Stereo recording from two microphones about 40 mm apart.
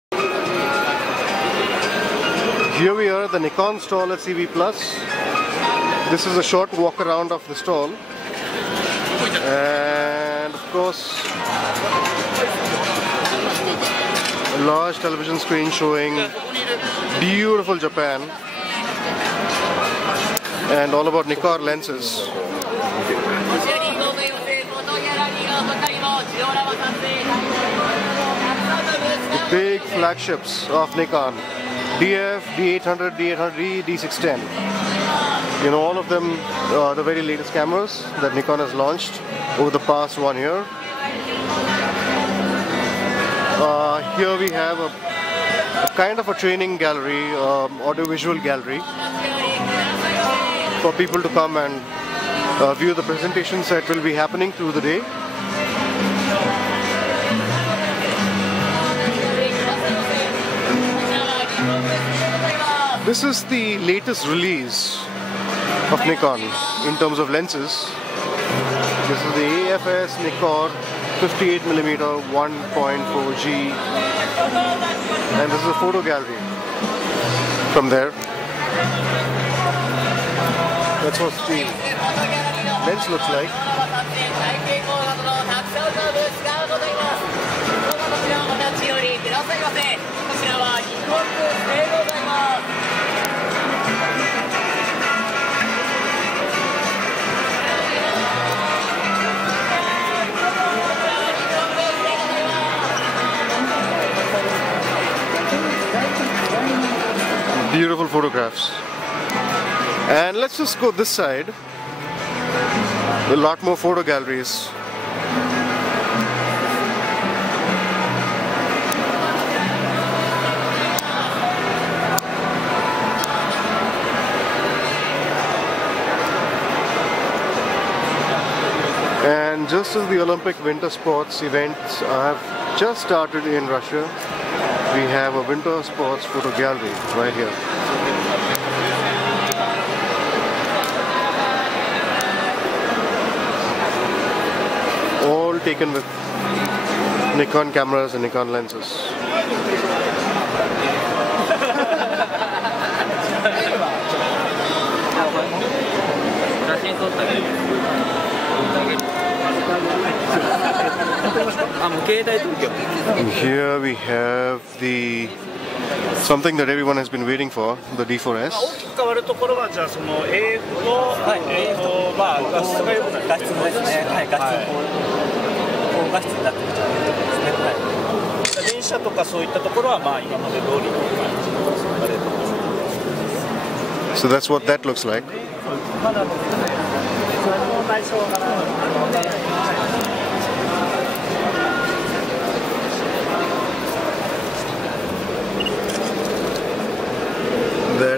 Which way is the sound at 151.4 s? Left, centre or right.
Right.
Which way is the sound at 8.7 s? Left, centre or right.
Centre.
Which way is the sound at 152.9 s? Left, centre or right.
Centre.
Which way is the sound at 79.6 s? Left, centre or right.
Centre.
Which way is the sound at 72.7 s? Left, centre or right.
Centre.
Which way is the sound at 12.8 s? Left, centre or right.
Centre.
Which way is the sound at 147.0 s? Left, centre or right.
Centre.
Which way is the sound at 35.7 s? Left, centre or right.
Centre.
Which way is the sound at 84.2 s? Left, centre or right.
Left.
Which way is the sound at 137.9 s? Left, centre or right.
Centre.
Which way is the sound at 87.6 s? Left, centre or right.
Centre.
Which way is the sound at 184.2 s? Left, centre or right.
Centre.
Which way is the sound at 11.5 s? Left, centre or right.
Centre.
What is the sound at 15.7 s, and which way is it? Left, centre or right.
Speech, centre.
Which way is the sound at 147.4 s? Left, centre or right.
Centre.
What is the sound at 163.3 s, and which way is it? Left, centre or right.
Speech, left.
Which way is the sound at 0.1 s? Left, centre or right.
Centre.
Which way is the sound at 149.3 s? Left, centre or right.
Centre.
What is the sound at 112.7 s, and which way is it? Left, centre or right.
Music, centre.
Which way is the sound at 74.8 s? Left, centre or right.
Centre.